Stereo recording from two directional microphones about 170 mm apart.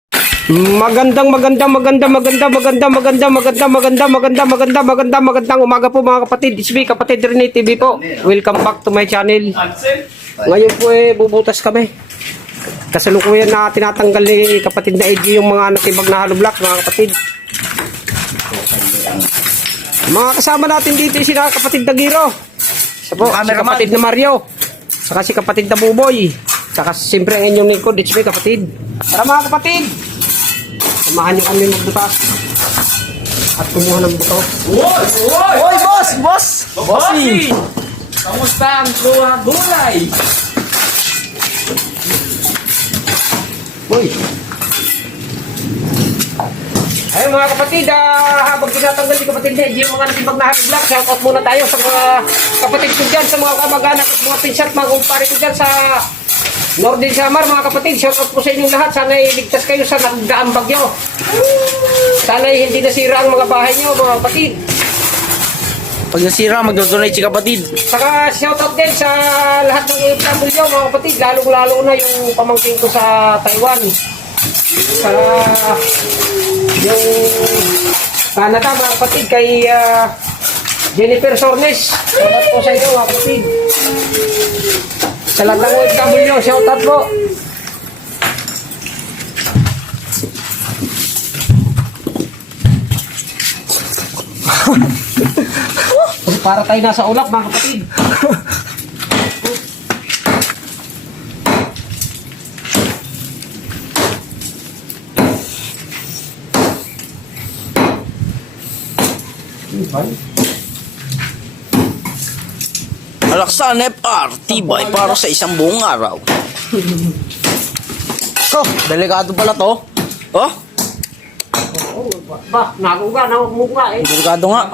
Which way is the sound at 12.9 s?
15° right (ahead or behind).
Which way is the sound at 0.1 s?
Centre (ahead or behind).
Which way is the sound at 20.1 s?
20° right (ahead or behind).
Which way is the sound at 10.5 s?
20° right (ahead or behind).